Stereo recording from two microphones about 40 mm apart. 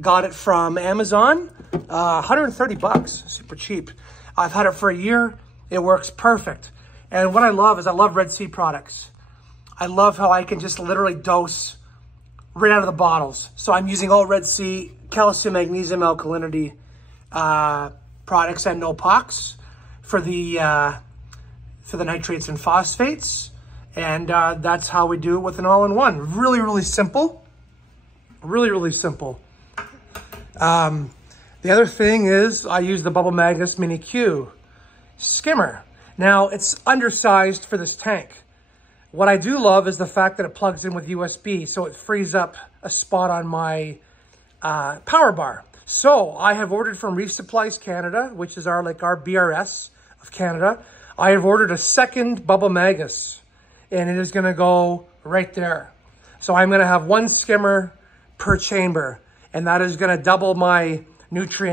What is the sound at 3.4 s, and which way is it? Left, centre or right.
Speech, left.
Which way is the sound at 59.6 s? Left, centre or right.
Left.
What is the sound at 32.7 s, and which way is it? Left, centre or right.
A man's voice, left.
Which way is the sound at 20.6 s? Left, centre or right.
Left.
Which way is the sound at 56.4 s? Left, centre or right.
Left.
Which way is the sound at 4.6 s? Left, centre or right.
Left.